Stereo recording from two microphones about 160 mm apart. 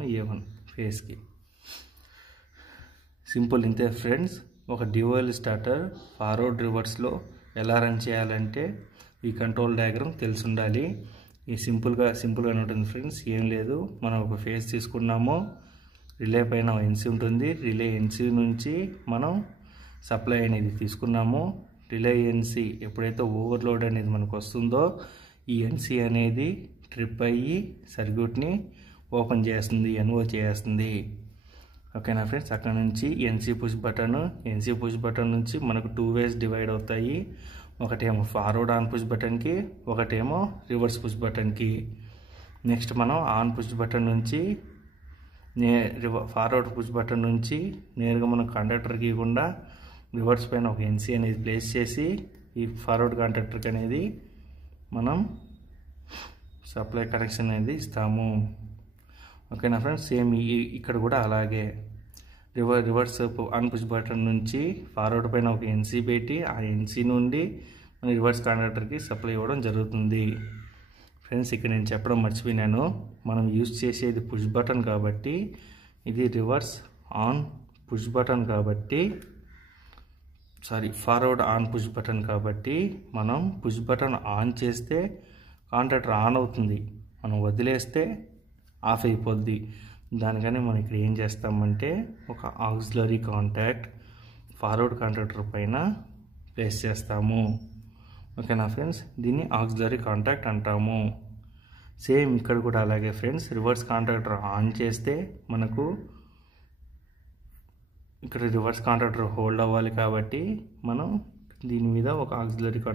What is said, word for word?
ఏమన్ ఫేస్కి. సింపుల్ ఇంతే ఫ్రెండ్స్. ఒక డ్యూయల్ స్టార్టర్ ఫార్వర్డ్ రివర్స్లో ఎలా రన్ చేయాలంటే ఈ కంట్రోల్ డయాగ్రామ్ తెలిసి ఉండాలి. ఈ సింపుల్గా సింపుల్గా ఉంటుంది ఫ్రెండ్స్. ఏం లేదు, మనం ఒక ఫేస్ తీసుకున్నాము, రిలే పైన ఎన్సీ ఉంటుంది, రిలే ఎన్సీ నుంచి మనం సప్లై అనేది తీసుకున్నాము. రిలే ఎన్సీ ఎప్పుడైతే ఓవర్లోడ్ అనేది మనకు వస్తుందో ఈ ఎన్సీ అనేది ట్రిప్ అయ్యి సర్క్యూట్ని ఓపెన్ చేస్తుంది, ఎన్ఓ చేస్తుంది. ఓకేనా ఫ్రెండ్స్. అక్కడ నుంచి NC push button, NC push button నుంచి మనకు టూ వేస్ డివైడ్ అవుతాయి. ఒకటేమో ఫార్వర్డ్ ఆన్ పుష్ బటన్కి, ఒకటేమో రివర్స్ పుష్ బటన్కి. నెక్స్ట్ మనం ఆన్ పుష్ బటన్ నుంచి నే ఫార్వర్డ్ పుష్ బటన్ నుంచి నేరుగా మనం కండక్టర్కి ఇవ్వకుండా రివర్స్ పైన ఒక ఎన్సీ అనేది ప్లేస్ చేసి ఈ ఫార్వర్డ్ కండక్టర్కి అనేది మనం సప్లై కనెక్షన్ అనేది ఇస్తాము. ఓకేనా ఫ్రెండ్స్. సేమ్ ఇక్కడ కూడా అలాగే river reverse on push button నుంచి ఫార్వర్డ్ పైన ఒక ఎన్సీ పెట్టి ఆ ఎన్సీ నుండి మన రివర్స్ కండక్టర్కి సప్లై ఇవ్వడం జరుగుతుంది. ఫ్రెండ్స్ ఇక్కడ నేను చెప్పడం మర్చిపోయినాను, మనం యూజ్ చేసేది పుష్ బటన్ కాబట్టి, ఇది రివర్స్ ఆన్ పుష్ బటన్ కాబట్టి sorry forward on push button కాబట్టి మనం పుష్ బటన్ ఆన్ చేస్తే కాంటాక్టర్ ఆన్ అవుతుంది, మనం వదిలేస్తే ఆఫ్ అయిపోద్ది. దానికని మనం ఇక్కడ ఏం చేస్తామంటే ఒక ఆక్సిలరీ కాంటాక్ట్ ఫార్వర్డ్ కాంటాక్టర్ పైన ప్లేస్ చేస్తాము. ఓకేనా ఫ్రెండ్స్. దీన్ని ఆక్సిలరీ కాంటాక్ట్ అంటాము. సేమ్ ఇక్కడ కూడా అలాగే ఫ్రెండ్స్. రివర్స్ కాంటాక్టర్ ఆన్ చేస్తే మనకు ఇక్కడ రివర్స్ కాంటాక్టర్ హోల్డ్ అవ్వాలి కాబట్టి మనం దీని మీద ఒక ఆక్సిలరీ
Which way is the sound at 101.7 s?
25° right (ahead or behind).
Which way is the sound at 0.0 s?
30° right (ahead or behind).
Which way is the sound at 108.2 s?
30° right (ahead or behind).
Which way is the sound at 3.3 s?
30° right (ahead or behind).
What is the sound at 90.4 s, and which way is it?
Speech, 35° right (ahead or behind).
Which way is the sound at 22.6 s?
35° right (ahead or behind).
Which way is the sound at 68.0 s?
25° right (ahead or behind).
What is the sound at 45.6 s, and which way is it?
Speech, 25° right (ahead or behind).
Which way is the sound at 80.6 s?
35° right (ahead or behind).